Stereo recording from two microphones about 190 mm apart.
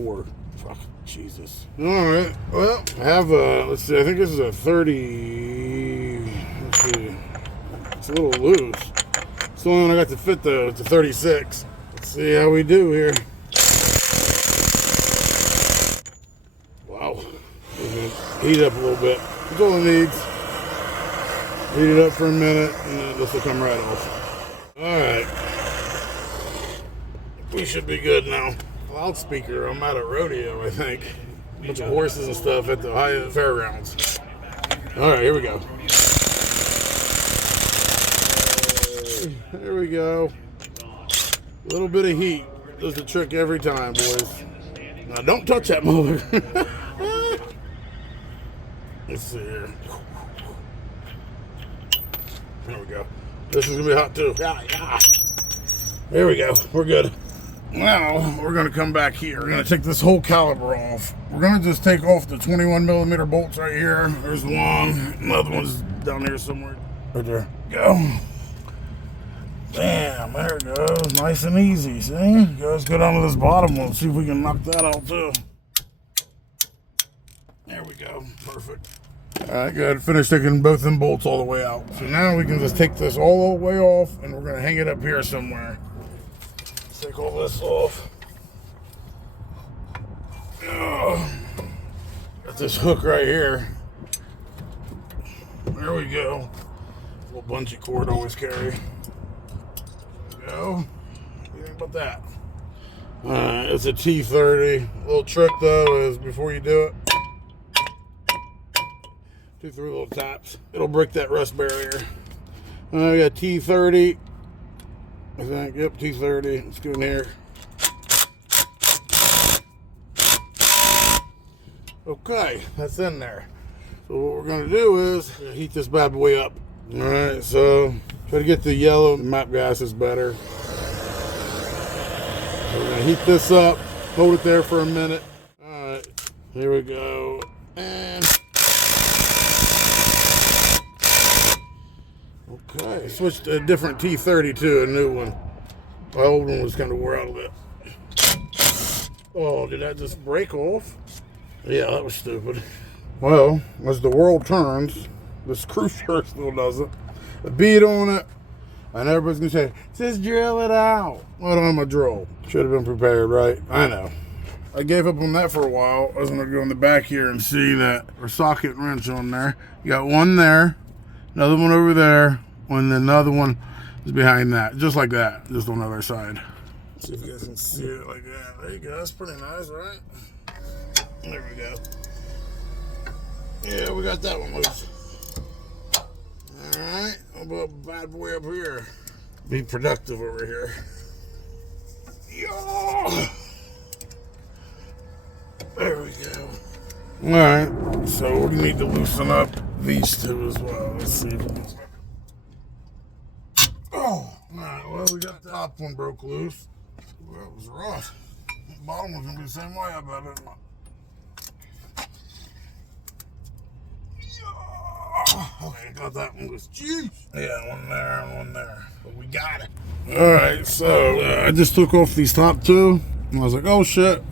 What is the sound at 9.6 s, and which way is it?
Speech, 35° right (ahead or behind).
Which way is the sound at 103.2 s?
30° right (ahead or behind).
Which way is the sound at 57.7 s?
40° right (ahead or behind).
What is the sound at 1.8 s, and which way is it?
Speech, 45° right (ahead or behind).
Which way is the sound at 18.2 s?
20° right (ahead or behind).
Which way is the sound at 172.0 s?
20° right (ahead or behind).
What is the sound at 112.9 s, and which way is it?
Speech, 35° right (ahead or behind).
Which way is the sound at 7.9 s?
15° right (ahead or behind).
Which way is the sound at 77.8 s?
20° left (ahead or behind).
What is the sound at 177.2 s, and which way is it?
Speech, 15° left (ahead or behind).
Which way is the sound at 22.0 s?
20° right (ahead or behind).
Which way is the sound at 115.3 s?
35° right (ahead or behind).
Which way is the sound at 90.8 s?
5° left (ahead or behind).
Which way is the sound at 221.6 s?
35° right (ahead or behind).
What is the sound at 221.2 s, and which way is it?
Speech, 60° right (ahead or behind).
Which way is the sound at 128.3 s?
35° right (ahead or behind).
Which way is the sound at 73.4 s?
5° right (ahead or behind).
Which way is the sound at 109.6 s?
35° right (ahead or behind).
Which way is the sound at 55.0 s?
10° right (ahead or behind).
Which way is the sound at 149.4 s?
50° right (ahead or behind).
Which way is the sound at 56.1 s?
30° right (ahead or behind).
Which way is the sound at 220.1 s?
40° right (ahead or behind).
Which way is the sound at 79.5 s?
15° right (ahead or behind).